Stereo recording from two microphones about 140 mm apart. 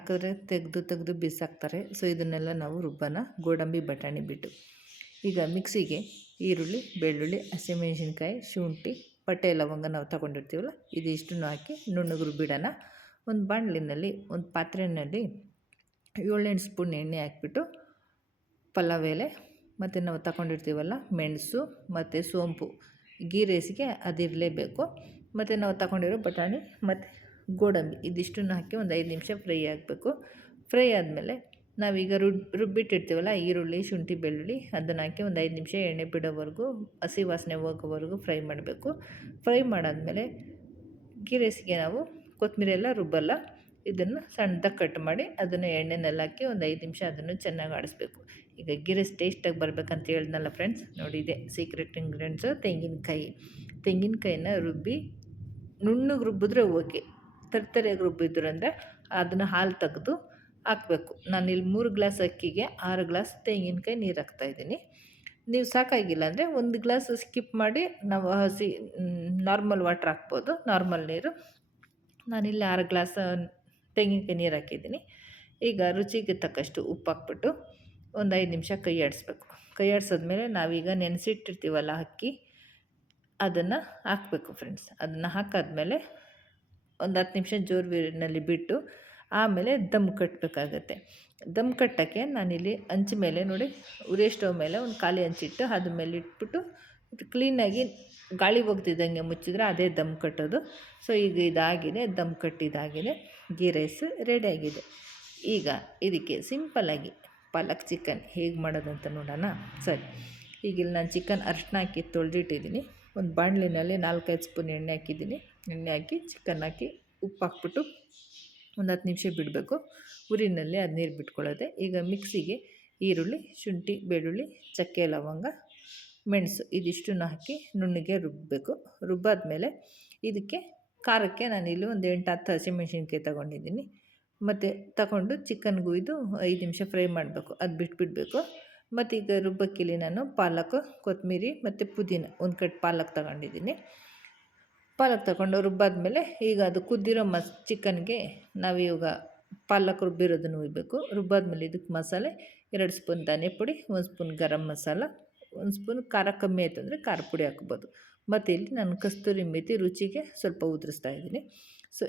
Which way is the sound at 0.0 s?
20° right (ahead or behind).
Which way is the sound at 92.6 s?
10° right (ahead or behind).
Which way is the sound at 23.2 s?
20° right (ahead or behind).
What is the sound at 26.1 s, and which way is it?
Speech, 30° right (ahead or behind).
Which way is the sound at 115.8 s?
20° right (ahead or behind).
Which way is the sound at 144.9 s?
20° right (ahead or behind).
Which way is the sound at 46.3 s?
15° right (ahead or behind).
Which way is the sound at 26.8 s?
10° right (ahead or behind).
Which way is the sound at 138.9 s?
15° right (ahead or behind).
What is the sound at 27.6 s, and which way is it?
A man's voice, 30° right (ahead or behind).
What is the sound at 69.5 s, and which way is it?
A man's voice, 15° right (ahead or behind).